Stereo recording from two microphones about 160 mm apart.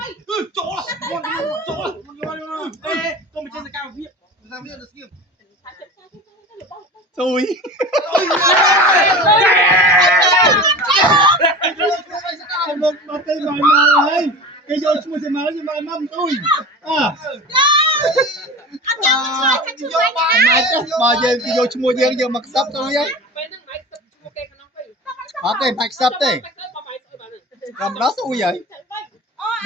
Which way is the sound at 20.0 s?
70° right (ahead or behind).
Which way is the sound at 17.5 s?
30° right (ahead or behind).